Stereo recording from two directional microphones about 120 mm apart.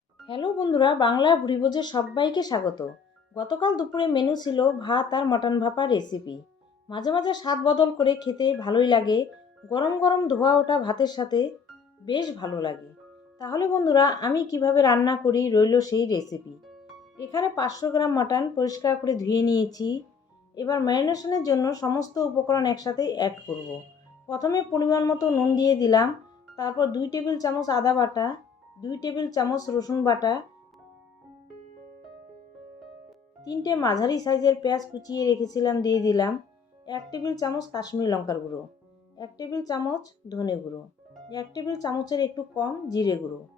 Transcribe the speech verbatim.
Hello বন্ধুরা, বাংলা ভুরিভোজে সবাইকে স্বাগত। গতকাল দুপুরে মেনু ছিল ভাত আর মটন ভাপা রেসিপি। মাঝে মাঝে স্বাদ বদল করে খেতে ভালোই লাগে। গরম গরম ধোয়া ওঠা ভাতের সাথে বেশ ভালো লাগে। তাহলে বন্ধুরা, আমি কিভাবে রান্না করি রইল সেই রেসিপি। এখানে পাঁচশো গ্রাম মটন পরিষ্কার করে ধুয়ে নিয়েছি। এবার ম্যারিনেশনের জন্য সমস্ত উপকরণ একসাথে অ্যাড করব। প্রথমে পরিমাণ মতো নুন দিয়ে দিলাম, তারপর দুই টেবিল চামচ আদা বাটা, দুই টেবিল চামচ রসুন বাটা, তিনটে মাঝারি সাইজের পেঁয়াজ কুচিয়ে রেখেছিলাম দিয়ে দিলাম, এক টেবিল চামচ কাশ্মীরি লঙ্কার গুঁড়ো, এক টেবিল চামচ ধনে গুঁড়ো, এক টেবিল চামচের একটু কম জিরে গুঁড়ো,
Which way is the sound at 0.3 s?
40° left (ahead or behind).